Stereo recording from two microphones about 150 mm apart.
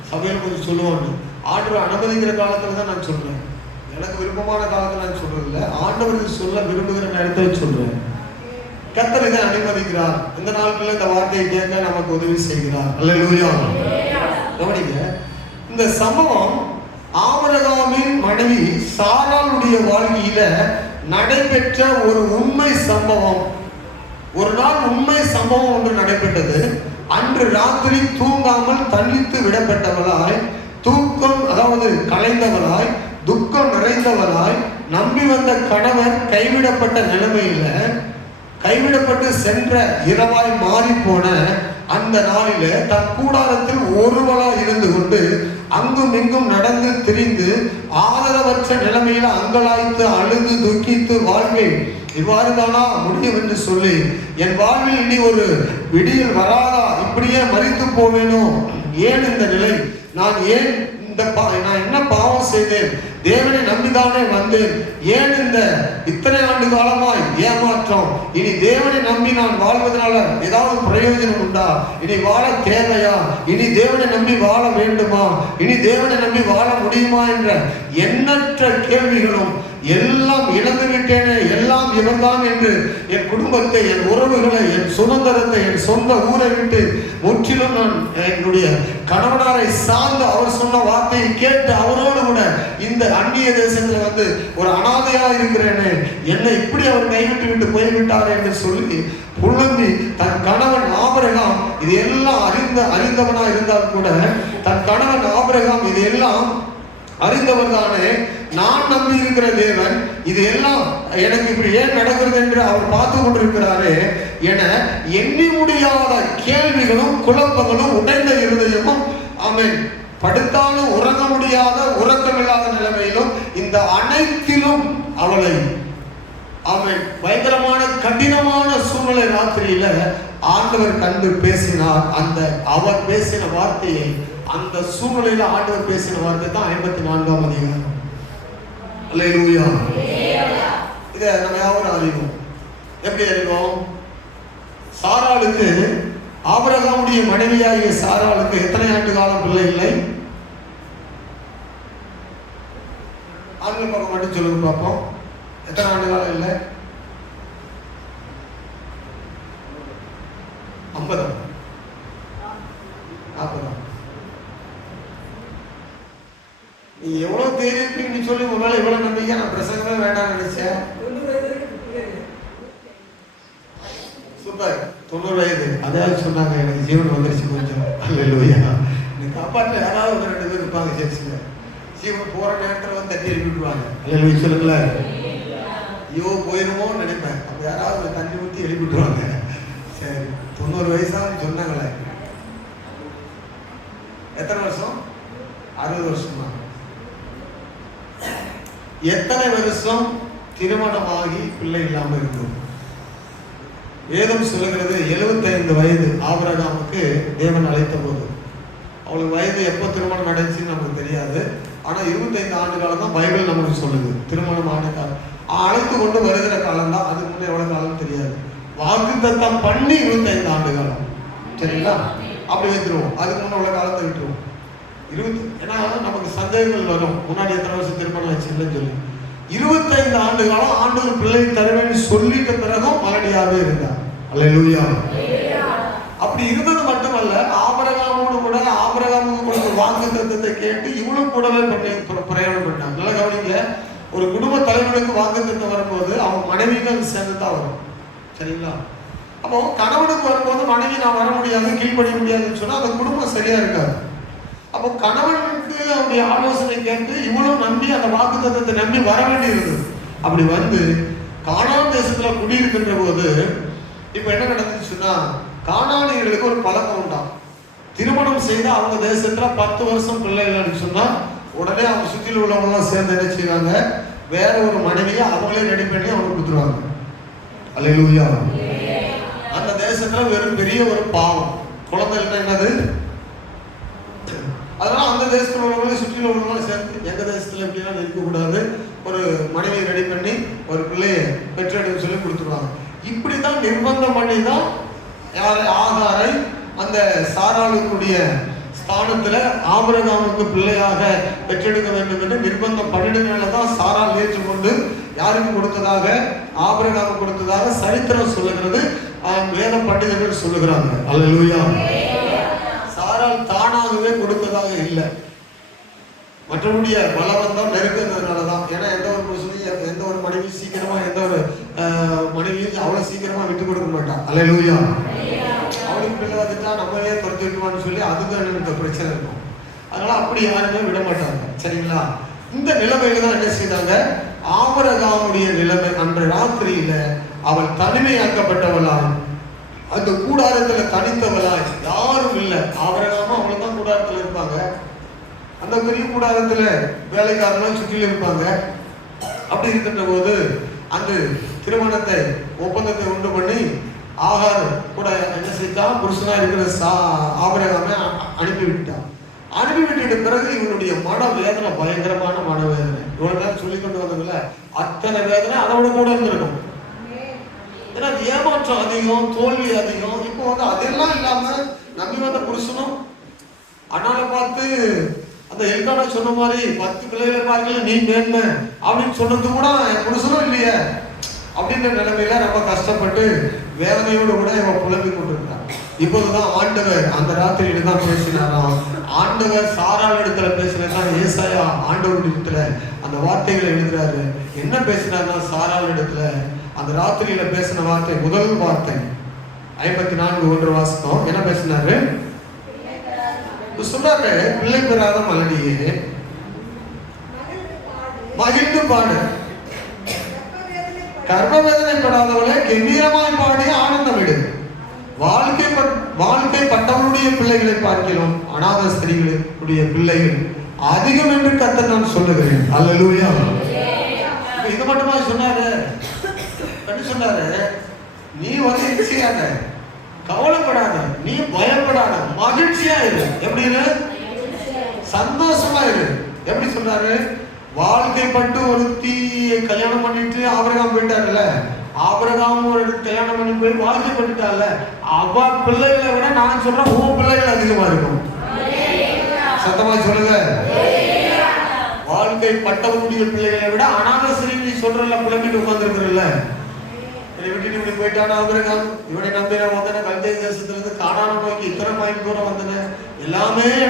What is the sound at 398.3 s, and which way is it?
A man's voice, 40° left (ahead or behind).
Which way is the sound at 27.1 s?
40° left (ahead or behind).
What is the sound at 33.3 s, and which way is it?
Speech, 40° left (ahead or behind).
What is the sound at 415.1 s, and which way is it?
A man's voice, 40° left (ahead or behind).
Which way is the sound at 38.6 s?
40° left (ahead or behind).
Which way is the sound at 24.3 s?
40° left (ahead or behind).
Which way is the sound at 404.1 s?
40° left (ahead or behind).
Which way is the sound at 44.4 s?
40° left (ahead or behind).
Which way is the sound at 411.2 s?
40° left (ahead or behind).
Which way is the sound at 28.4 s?
45° left (ahead or behind).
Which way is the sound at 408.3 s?
40° left (ahead or behind).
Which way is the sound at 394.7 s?
40° left (ahead or behind).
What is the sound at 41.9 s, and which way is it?
A man's voice, 40° left (ahead or behind).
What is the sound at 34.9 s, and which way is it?
A man's voice, 40° left (ahead or behind).